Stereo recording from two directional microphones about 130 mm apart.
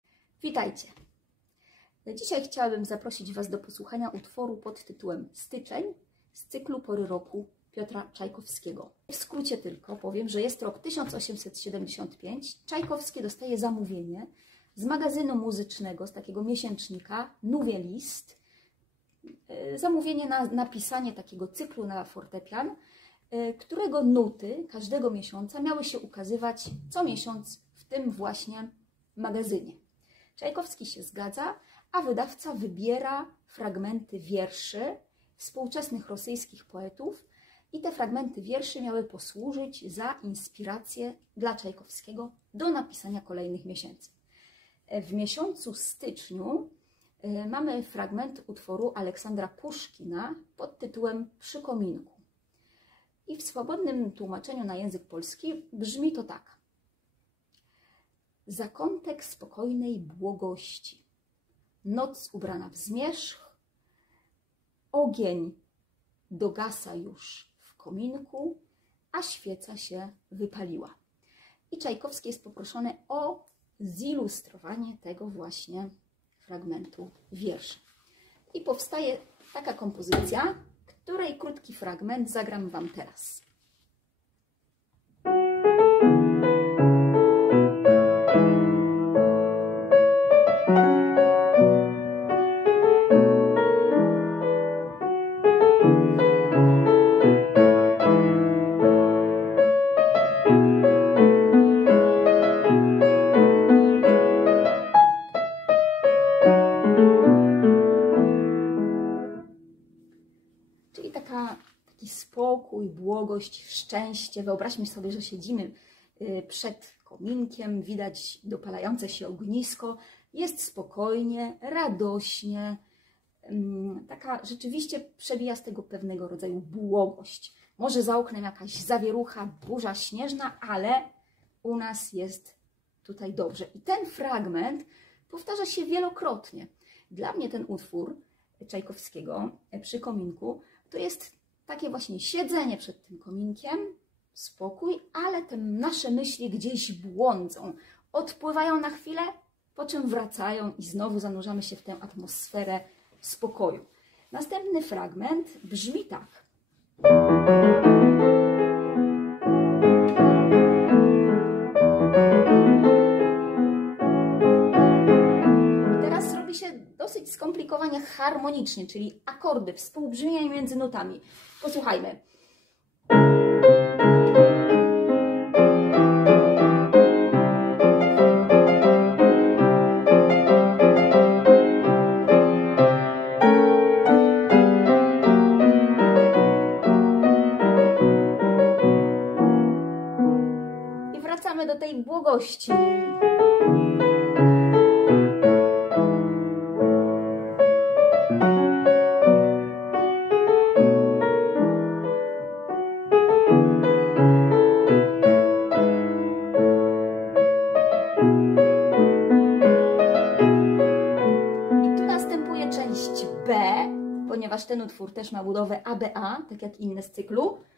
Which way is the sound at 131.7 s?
30° right (ahead or behind).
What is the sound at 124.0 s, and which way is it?
Speech, 25° right (ahead or behind).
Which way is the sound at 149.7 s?
30° right (ahead or behind).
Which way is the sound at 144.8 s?
30° right (ahead or behind).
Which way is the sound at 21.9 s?
30° right (ahead or behind).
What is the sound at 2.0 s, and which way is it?
A woman's voice, 25° right (ahead or behind).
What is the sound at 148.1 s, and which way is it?
A woman's voice, 15° right (ahead or behind).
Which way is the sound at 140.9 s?
25° right (ahead or behind).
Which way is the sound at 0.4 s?
25° right (ahead or behind).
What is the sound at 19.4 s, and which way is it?
A woman's voice, 30° right (ahead or behind).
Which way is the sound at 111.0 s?
30° right (ahead or behind).